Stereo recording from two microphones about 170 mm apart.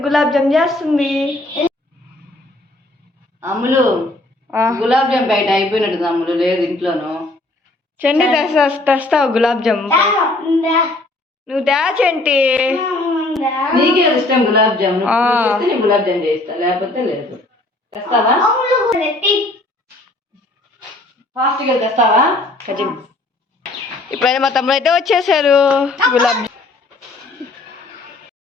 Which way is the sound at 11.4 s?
5° right (ahead or behind).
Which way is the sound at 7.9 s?
10° right (ahead or behind).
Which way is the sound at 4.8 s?
5° right (ahead or behind).